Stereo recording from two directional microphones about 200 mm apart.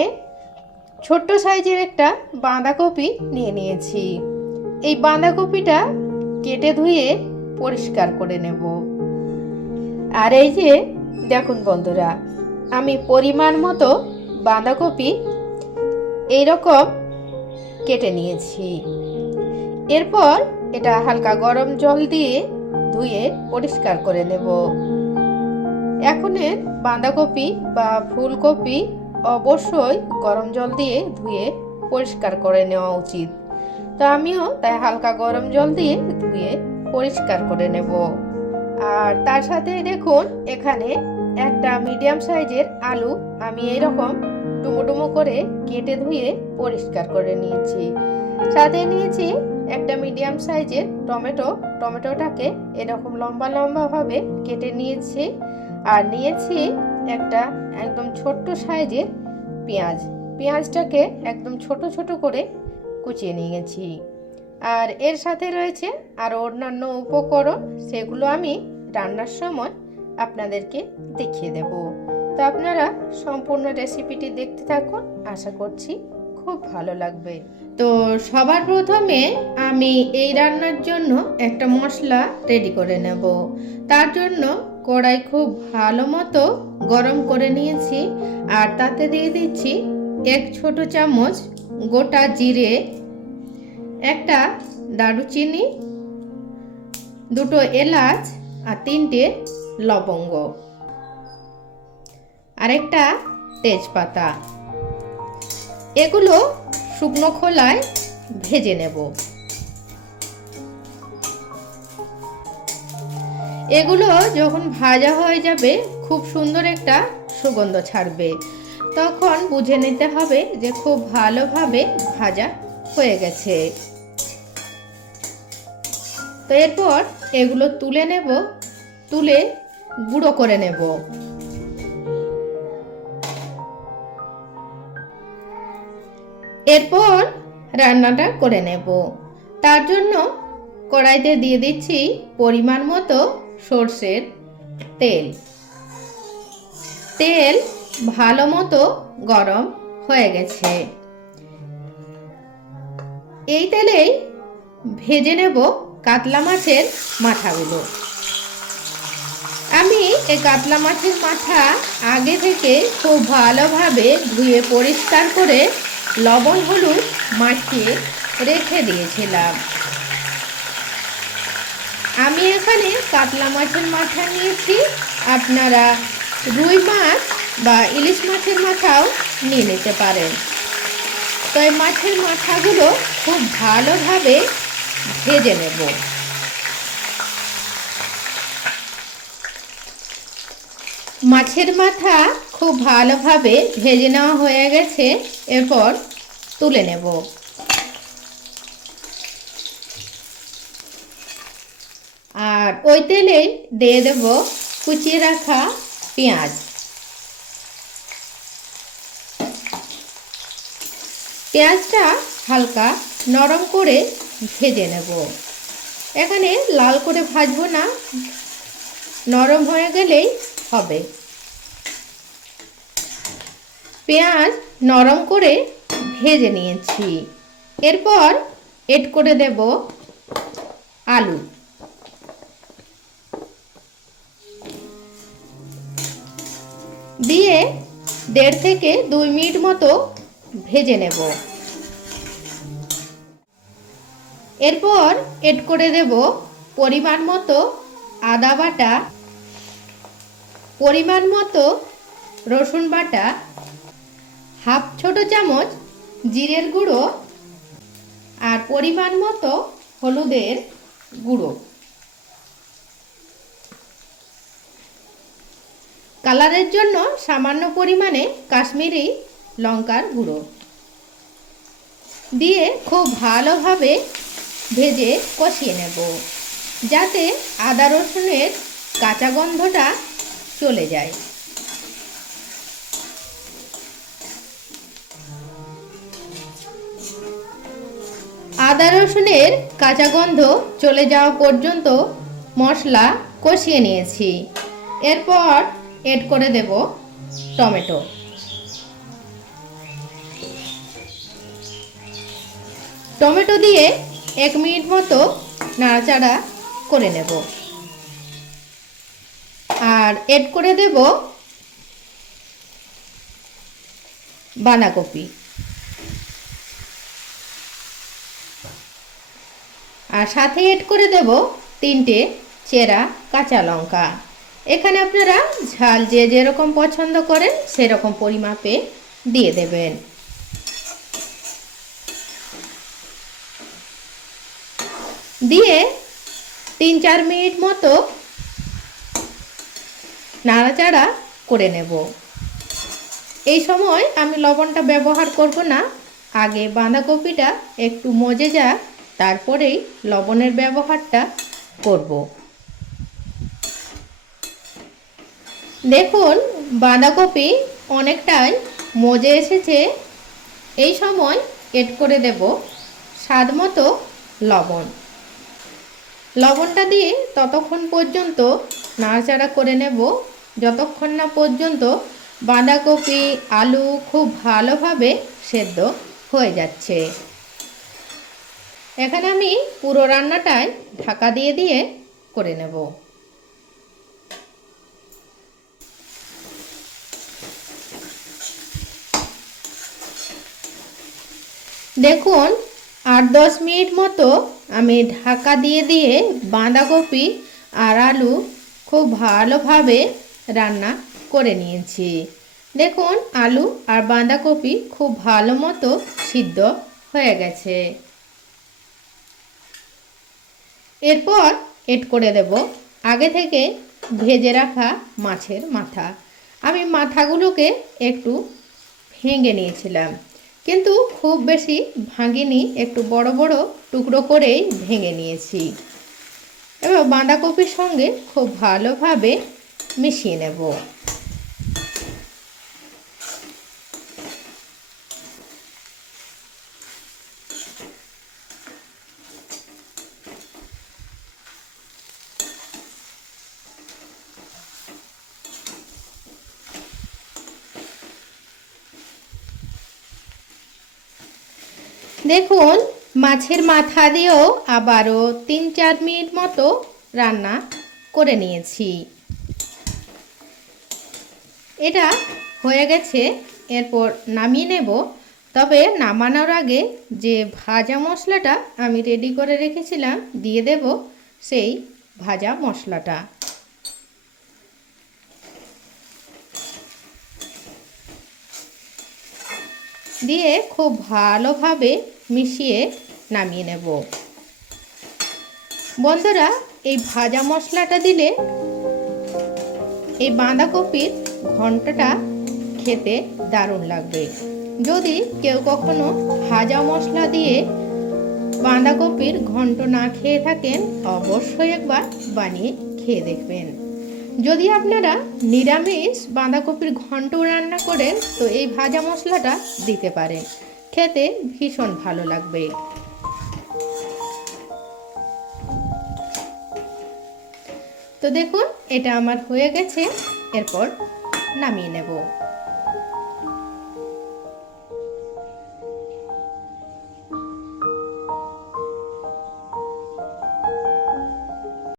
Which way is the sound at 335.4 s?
45° right (ahead or behind).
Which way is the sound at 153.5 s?
45° right (ahead or behind).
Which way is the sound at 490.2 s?
40° right (ahead or behind).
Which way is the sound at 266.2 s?
45° right (ahead or behind).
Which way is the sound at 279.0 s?
40° right (ahead or behind).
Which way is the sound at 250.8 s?
40° right (ahead or behind).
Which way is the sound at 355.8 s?
35° right (ahead or behind).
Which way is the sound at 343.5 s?
40° right (ahead or behind).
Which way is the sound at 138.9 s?
40° right (ahead or behind).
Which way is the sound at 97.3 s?
45° right (ahead or behind).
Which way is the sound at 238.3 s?
40° right (ahead or behind).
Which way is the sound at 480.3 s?
40° right (ahead or behind).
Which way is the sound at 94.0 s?
45° right (ahead or behind).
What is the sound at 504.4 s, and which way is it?
A woman's voice, 35° right (ahead or behind).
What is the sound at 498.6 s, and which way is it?
A woman's voice, 45° right (ahead or behind).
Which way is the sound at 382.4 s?
50° right (ahead or behind).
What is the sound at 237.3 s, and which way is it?
Music, 40° right (ahead or behind).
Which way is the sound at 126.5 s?
45° right (ahead or behind).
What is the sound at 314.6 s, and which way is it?
Speech, 40° right (ahead or behind).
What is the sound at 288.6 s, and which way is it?
A woman's voice, 40° right (ahead or behind).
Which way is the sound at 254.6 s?
40° right (ahead or behind).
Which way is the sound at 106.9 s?
45° right (ahead or behind).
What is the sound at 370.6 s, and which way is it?
A woman's voice, 40° right (ahead or behind).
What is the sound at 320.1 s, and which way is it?
Speech, 40° right (ahead or behind).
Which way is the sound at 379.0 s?
35° right (ahead or behind).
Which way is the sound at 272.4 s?
40° right (ahead or behind).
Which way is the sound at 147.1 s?
45° right (ahead or behind).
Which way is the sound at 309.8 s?
40° right (ahead or behind).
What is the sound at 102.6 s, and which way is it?
A woman's voice, 45° right (ahead or behind).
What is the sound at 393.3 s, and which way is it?
Speech, 35° right (ahead or behind).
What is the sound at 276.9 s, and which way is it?
A woman's voice, 40° right (ahead or behind).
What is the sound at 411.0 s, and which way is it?
Speech, 50° right (ahead or behind).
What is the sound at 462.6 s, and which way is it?
Speech, 50° right (ahead or behind).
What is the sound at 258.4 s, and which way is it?
A woman's voice, 40° right (ahead or behind).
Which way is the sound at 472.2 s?
45° right (ahead or behind).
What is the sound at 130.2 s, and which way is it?
Speech, 50° right (ahead or behind).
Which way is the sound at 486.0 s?
40° right (ahead or behind).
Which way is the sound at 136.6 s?
40° right (ahead or behind).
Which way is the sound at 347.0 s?
40° right (ahead or behind).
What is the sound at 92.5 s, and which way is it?
A woman's voice, 45° right (ahead or behind).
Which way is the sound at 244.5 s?
30° right (ahead or behind).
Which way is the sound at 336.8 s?
40° right (ahead or behind).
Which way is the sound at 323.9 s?
40° right (ahead or behind).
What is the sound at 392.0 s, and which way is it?
Speech, 45° right (ahead or behind).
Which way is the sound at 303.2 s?
40° right (ahead or behind).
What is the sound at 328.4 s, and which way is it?
Speech, 35° right (ahead or behind).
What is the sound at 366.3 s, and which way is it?
Speech, 40° right (ahead or behind).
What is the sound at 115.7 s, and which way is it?
Speech, 45° right (ahead or behind).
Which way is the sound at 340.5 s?
45° right (ahead or behind).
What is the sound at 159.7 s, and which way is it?
A woman's voice, 45° right (ahead or behind).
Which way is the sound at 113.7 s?
45° right (ahead or behind).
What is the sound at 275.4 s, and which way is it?
A woman's voice, 40° right (ahead or behind).